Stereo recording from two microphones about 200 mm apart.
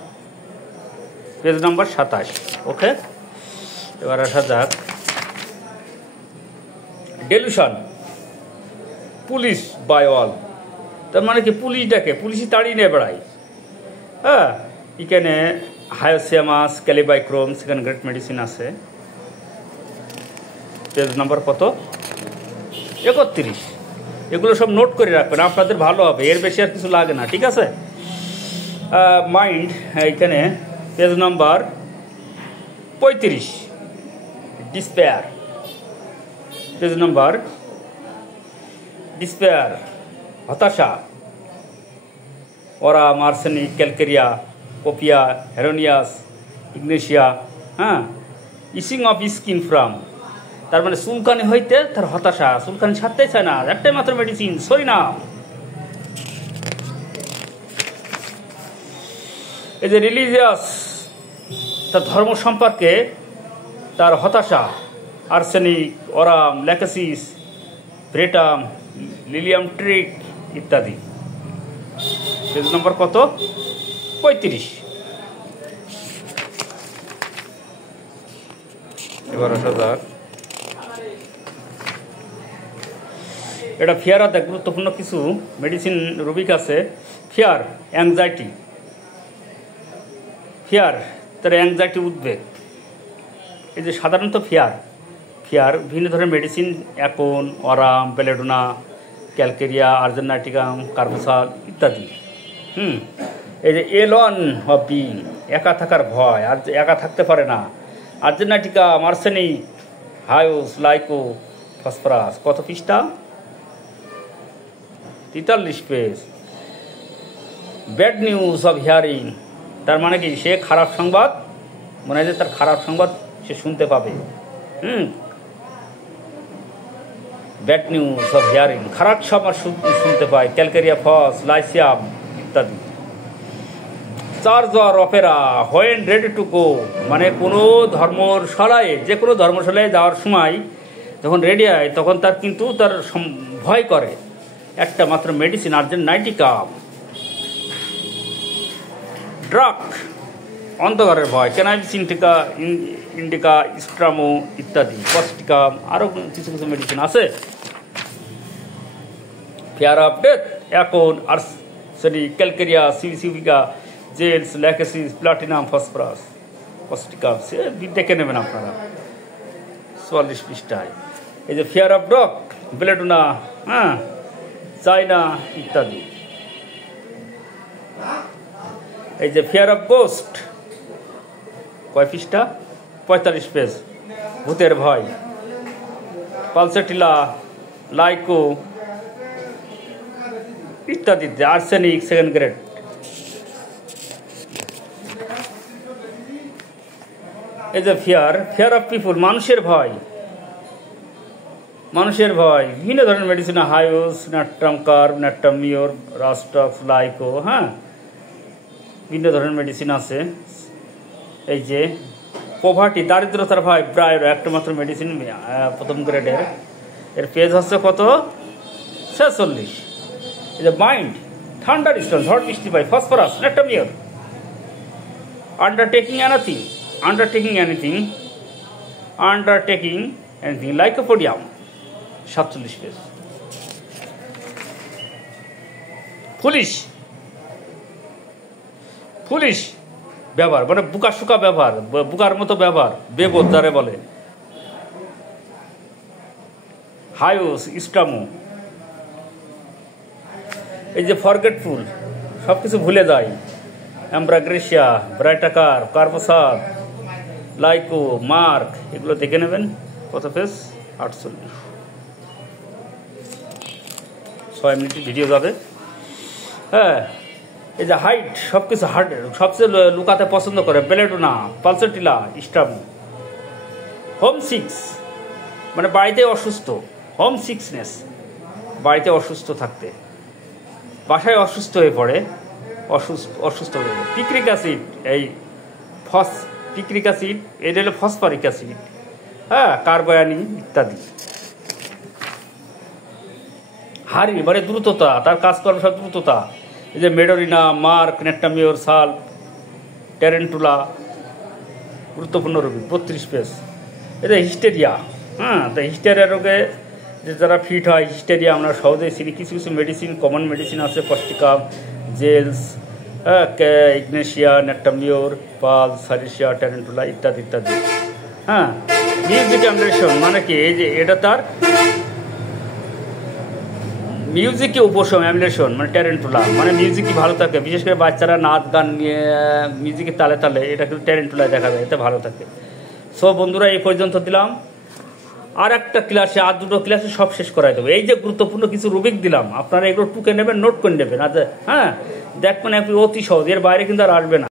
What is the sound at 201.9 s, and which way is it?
Speech, 10° left (ahead or behind).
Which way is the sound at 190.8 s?
5° left (ahead or behind).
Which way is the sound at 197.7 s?
10° left (ahead or behind).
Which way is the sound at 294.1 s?
10° left (ahead or behind).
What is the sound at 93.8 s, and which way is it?
A man's voice, 5° left (ahead or behind).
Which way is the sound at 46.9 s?
5° left (ahead or behind).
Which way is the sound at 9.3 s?
5° left (ahead or behind).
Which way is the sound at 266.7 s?
5° left (ahead or behind).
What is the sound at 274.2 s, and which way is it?
Speech, 5° left (ahead or behind).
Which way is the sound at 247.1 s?
5° left (ahead or behind).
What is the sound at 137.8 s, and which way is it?
A man's voice, 5° left (ahead or behind).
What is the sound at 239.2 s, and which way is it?
A man's voice, 5° left (ahead or behind).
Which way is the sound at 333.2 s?
5° left (ahead or behind).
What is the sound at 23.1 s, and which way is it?
A man's voice, centre (ahead or behind).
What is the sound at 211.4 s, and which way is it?
A man's voice, 10° left (ahead or behind).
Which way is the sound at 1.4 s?
Centre (ahead or behind).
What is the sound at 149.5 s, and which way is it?
A man's voice, 5° left (ahead or behind).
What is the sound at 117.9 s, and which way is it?
A man's voice, 5° left (ahead or behind).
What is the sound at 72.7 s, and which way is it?
Speech, centre (ahead or behind).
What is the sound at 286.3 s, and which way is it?
A man's voice, 5° left (ahead or behind).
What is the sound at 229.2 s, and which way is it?
A man's voice, 5° left (ahead or behind).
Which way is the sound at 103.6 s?
5° left (ahead or behind).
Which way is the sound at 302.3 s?
Centre (ahead or behind).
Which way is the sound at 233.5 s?
40° right (ahead or behind).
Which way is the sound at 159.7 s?
5° left (ahead or behind).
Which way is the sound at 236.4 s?
5° left (ahead or behind).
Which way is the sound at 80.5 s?
35° right (ahead or behind).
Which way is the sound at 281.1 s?
5° left (ahead or behind).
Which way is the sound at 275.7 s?
5° left (ahead or behind).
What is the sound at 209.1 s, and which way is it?
A man's voice, 10° left (ahead or behind).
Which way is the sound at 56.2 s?
35° right (ahead or behind).